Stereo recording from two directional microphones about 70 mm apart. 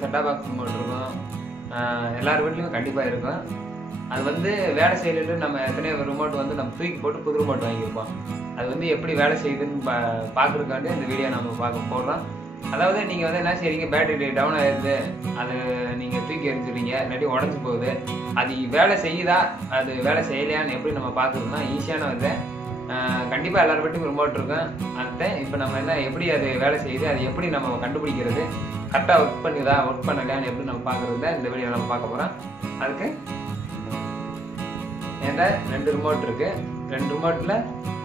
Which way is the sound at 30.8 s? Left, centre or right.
Centre.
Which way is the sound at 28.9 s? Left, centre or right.
Centre.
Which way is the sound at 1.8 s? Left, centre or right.
Centre.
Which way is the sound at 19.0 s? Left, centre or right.
Centre.